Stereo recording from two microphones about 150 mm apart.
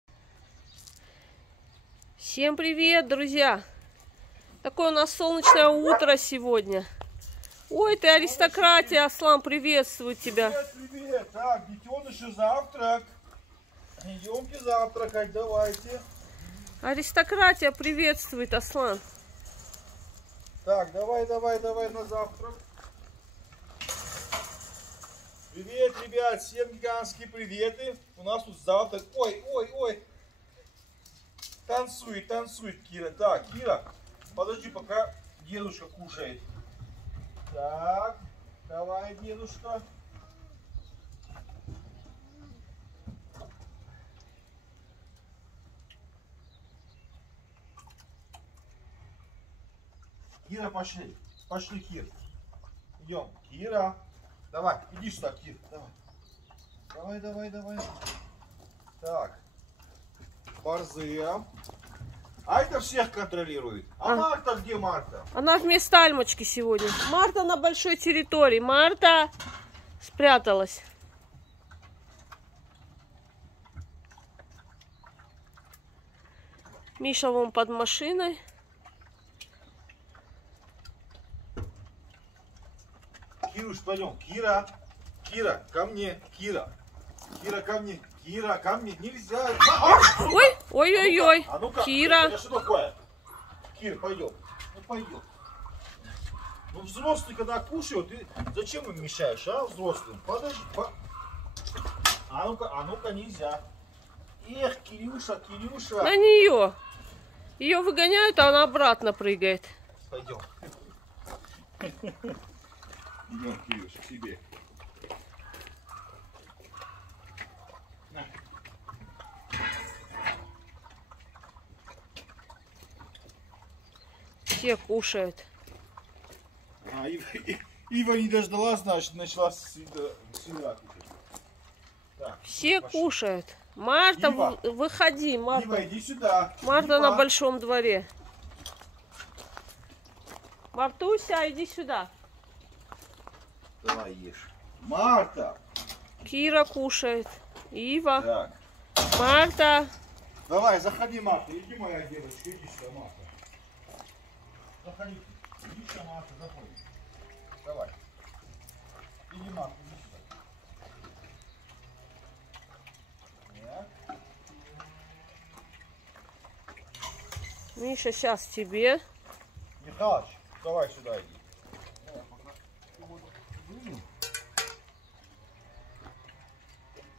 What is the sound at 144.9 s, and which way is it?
Speech, 45° left (ahead or behind).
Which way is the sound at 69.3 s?
20° right (ahead or behind).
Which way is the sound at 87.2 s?
Centre (ahead or behind).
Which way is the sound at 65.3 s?
20° right (ahead or behind).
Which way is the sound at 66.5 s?
15° right (ahead or behind).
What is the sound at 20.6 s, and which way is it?
Speech, 5° left (ahead or behind).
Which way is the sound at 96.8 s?
Centre (ahead or behind).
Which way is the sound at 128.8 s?
45° right (ahead or behind).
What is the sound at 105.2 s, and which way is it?
Speech, 20° right (ahead or behind).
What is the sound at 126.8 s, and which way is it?
A man's voice, 90° right.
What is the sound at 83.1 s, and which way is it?
Speech, 15° right (ahead or behind).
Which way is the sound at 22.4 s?
5° left (ahead or behind).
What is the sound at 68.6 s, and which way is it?
Speech, centre (ahead or behind).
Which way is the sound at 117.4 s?
90° right.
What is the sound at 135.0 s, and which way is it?
Speech, 20° right (ahead or behind).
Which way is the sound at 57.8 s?
20° right (ahead or behind).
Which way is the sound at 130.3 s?
Centre (ahead or behind).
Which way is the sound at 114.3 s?
90° right.